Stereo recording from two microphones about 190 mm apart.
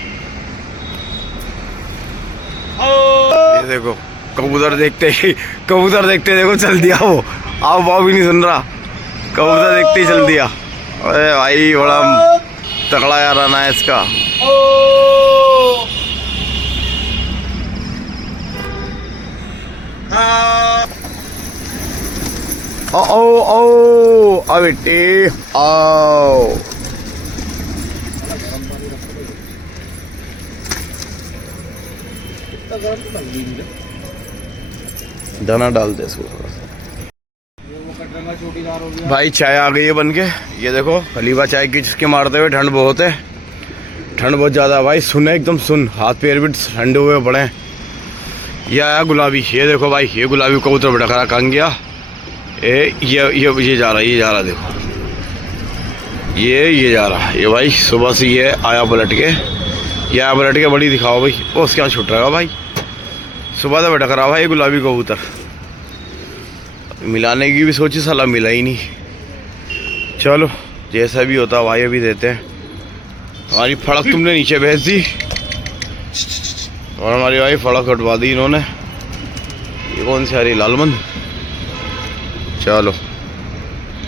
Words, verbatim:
ये देखो कबूतर देखते ही कबूतर देखते देखो चल दिया वो। आओ भाव भी नहीं सुन रहा, कबूतर देखते ही चल दिया। अरे भाई बड़ा तगड़ा यार आना है इसका। ओ ओ आ बेटे आओ। दाना डाल दे इसको थोड़ा सा। भाई चाय आ गई है बन के। ये देखो खलीफा चाय की चुस्की मारते हुए। ठंड बहुत है, ठंड बहुत ज़्यादा है भाई। सुन है एकदम सुन, हाथ पैर भी ठंडे हुए पड़े हैं। ये आया गुलाबी, ये देखो भाई ये गुलाबी कबूतर बड़ा खरा कहाँ गया। ए ये ये ये जा रहा है, ये जा रहा है देखो, ये ये जा रहा है। ये भाई सुबह से ये आया पलट के, ये आया पलट के। बड़ी दिखाओ भाई, वो उसके यहाँ छुट रहा है भाई। सुबह से भटक रहा भाई गुलाबी कबूतर। मिलाने की भी सोची, साला मिला ही नहीं। चलो जैसा भी होता भाई अभी देते हैं। हमारी फड़क तुमने नीचे भेज दी और हमारी भाई फड़क हटवा दी इन्होंने। ये कौन सी आ रही लालमंद। चलो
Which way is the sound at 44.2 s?
15° right (ahead or behind).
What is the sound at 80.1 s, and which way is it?
Speech, 5° left (ahead or behind).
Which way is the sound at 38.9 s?
20° left (ahead or behind).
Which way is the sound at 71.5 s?
10° left (ahead or behind).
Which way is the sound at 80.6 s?
30° left (ahead or behind).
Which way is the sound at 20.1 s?
90° left.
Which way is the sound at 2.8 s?
65° left (ahead or behind).